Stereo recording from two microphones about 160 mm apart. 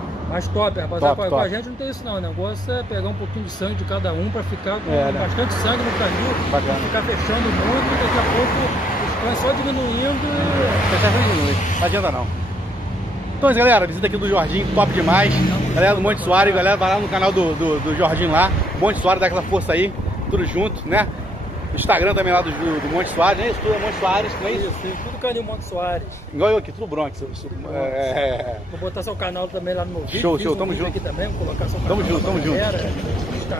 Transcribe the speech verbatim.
Mas top, rapaziada. Com a gente não tem isso não. O negócio é pegar um pouquinho de sangue de cada um pra ficar com é, né? bastante sangue no canil. Bacana. Ficar fechando muito e daqui a pouco os cães só diminuindo e... Até diminui. Não adianta não. Então é isso, galera. Visita aqui do Jorginho, top demais. Galera do Monte Soares, galera, vai lá no canal do, do, do Jorginho lá. Monte Soares, dá aquela força aí. Tudo junto, né? Instagram também lá do, do, do Monte Soares, né? Isso tudo é Monte Soares, não é isso? Isso, tudo canil Monte Soares. Igual eu aqui, tudo Bronx. É... Vou botar seu canal também lá no meu vídeo. Show, show, tamo junto. Aqui também, vou colocar seu canal. Tamo junto, tamo junto.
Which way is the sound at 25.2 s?
15° left (ahead or behind).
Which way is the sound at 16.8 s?
5° right (ahead or behind).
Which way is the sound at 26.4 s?
5° right (ahead or behind).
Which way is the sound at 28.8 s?
15° left (ahead or behind).